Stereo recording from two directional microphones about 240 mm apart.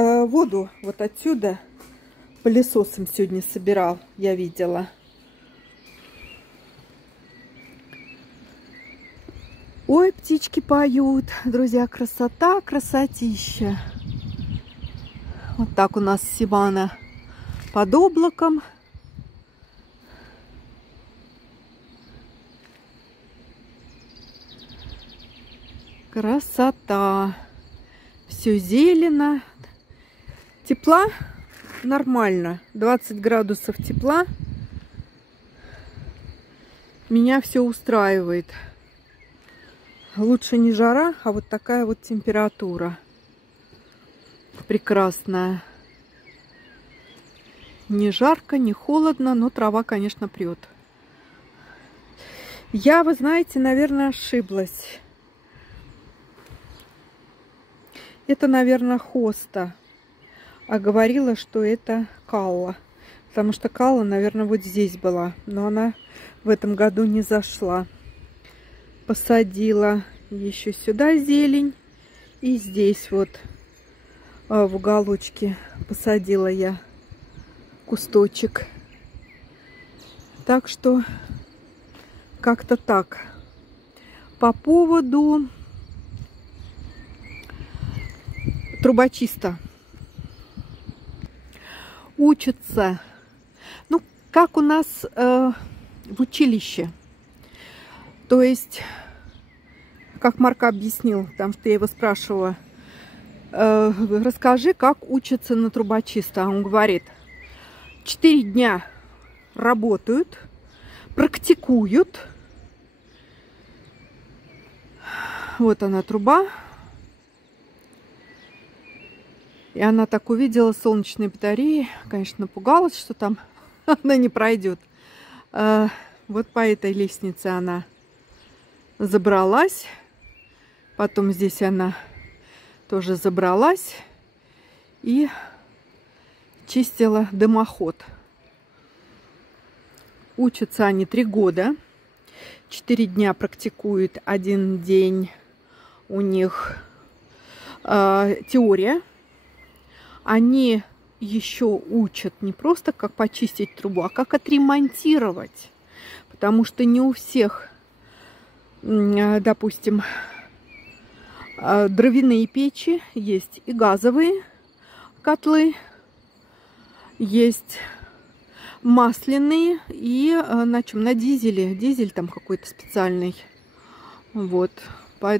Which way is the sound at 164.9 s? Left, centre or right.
Centre.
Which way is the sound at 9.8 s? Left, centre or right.
Centre.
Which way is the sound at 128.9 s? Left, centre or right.
Centre.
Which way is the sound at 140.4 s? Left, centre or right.
Centre.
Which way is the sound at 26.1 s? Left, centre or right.
Centre.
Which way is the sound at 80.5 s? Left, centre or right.
Centre.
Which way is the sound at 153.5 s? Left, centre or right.
Centre.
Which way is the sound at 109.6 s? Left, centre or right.
Centre.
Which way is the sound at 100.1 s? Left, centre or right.
Centre.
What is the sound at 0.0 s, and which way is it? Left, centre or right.
Speech, centre.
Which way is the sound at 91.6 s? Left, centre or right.
Centre.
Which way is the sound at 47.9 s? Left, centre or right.
Centre.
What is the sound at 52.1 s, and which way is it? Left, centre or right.
Speech, centre.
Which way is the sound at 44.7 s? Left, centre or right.
Centre.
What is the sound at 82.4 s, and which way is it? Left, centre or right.
Speech, centre.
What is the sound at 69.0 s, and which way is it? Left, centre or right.
Speech, centre.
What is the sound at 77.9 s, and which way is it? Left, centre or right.
Speech, centre.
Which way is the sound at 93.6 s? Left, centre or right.
Centre.